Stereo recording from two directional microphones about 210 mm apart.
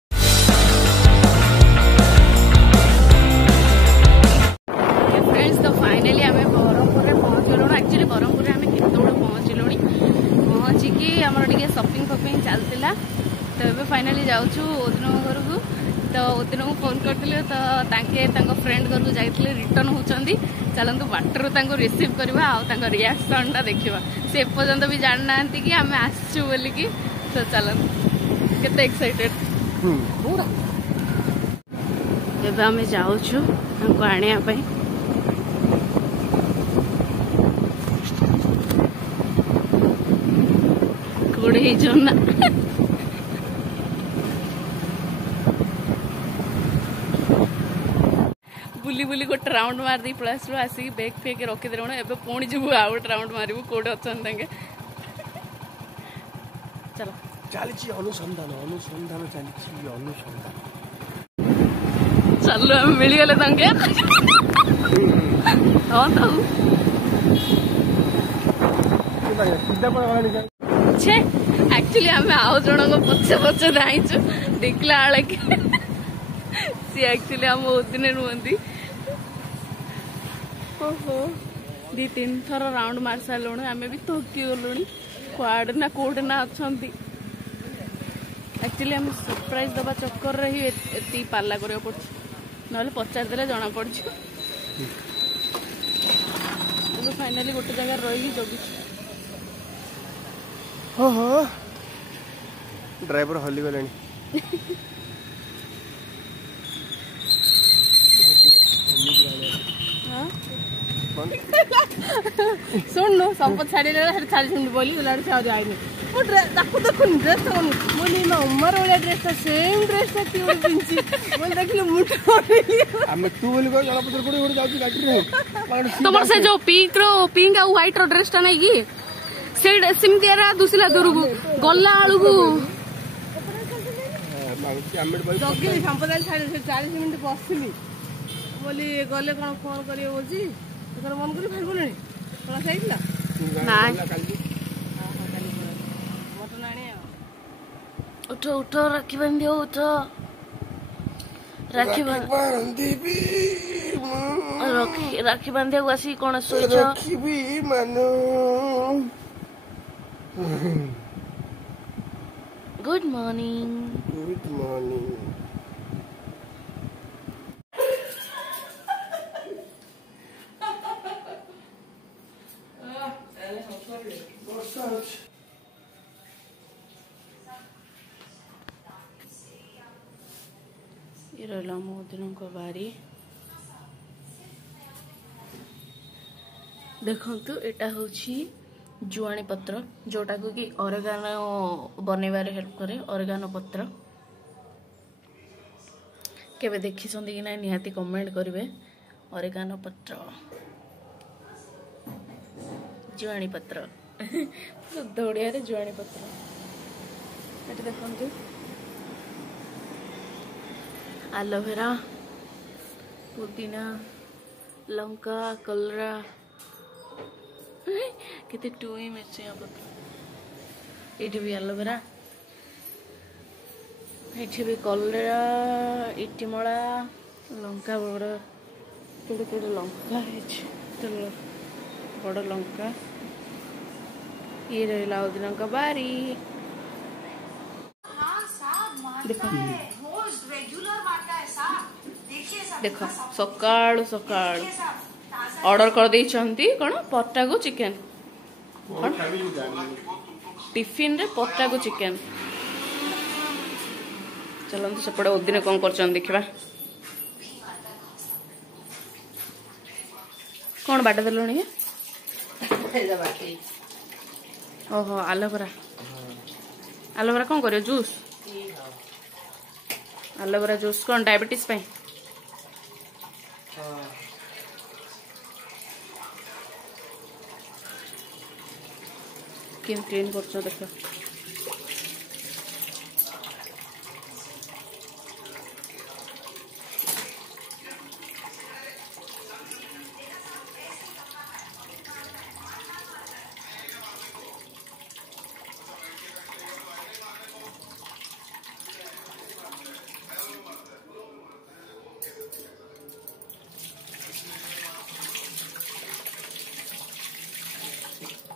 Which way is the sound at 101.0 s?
20° right (ahead or behind).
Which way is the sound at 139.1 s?
25° right (ahead or behind).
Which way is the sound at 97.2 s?
15° left (ahead or behind).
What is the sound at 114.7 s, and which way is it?
Speech, 20° right (ahead or behind).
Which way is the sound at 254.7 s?
5° right (ahead or behind).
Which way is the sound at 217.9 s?
Centre (ahead or behind).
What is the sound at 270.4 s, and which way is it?
Speech, 10° right (ahead or behind).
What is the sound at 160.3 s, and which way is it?
Speech, 10° right (ahead or behind).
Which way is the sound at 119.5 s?
10° right (ahead or behind).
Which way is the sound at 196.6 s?
Centre (ahead or behind).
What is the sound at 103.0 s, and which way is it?
Speech, 10° right (ahead or behind).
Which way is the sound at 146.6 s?
30° right (ahead or behind).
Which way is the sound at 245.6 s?
Centre (ahead or behind).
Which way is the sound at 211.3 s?
Centre (ahead or behind).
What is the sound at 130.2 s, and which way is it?
Speech, 15° right (ahead or behind).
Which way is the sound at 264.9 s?
10° right (ahead or behind).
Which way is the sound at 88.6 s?
10° left (ahead or behind).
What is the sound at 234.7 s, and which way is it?
Speech, centre (ahead or behind).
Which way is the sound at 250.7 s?
Centre (ahead or behind).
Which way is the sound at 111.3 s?
30° right (ahead or behind).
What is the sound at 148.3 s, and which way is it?
Speech, centre (ahead or behind).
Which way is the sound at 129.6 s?
5° left (ahead or behind).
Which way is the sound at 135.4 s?
15° right (ahead or behind).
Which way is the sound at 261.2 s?
15° right (ahead or behind).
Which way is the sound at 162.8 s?
5° right (ahead or behind).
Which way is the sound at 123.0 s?
35° right (ahead or behind).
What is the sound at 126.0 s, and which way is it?
Speech, 5° right (ahead or behind).